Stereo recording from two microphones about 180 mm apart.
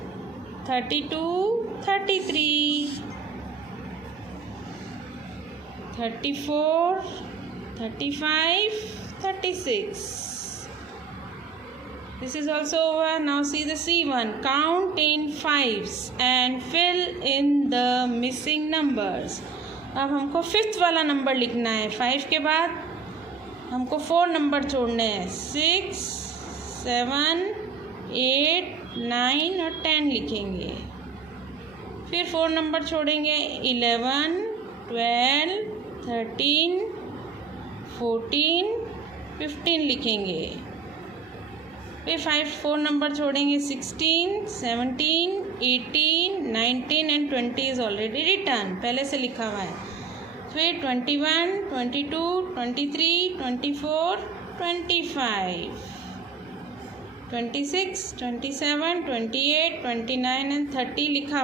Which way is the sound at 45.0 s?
30° left (ahead or behind).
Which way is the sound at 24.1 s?
15° right (ahead or behind).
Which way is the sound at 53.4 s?
15° right (ahead or behind).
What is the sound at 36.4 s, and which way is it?
A woman's voice, 60° right (ahead or behind).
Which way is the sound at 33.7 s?
15° right (ahead or behind).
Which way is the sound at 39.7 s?
25° left (ahead or behind).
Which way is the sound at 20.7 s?
10° right (ahead or behind).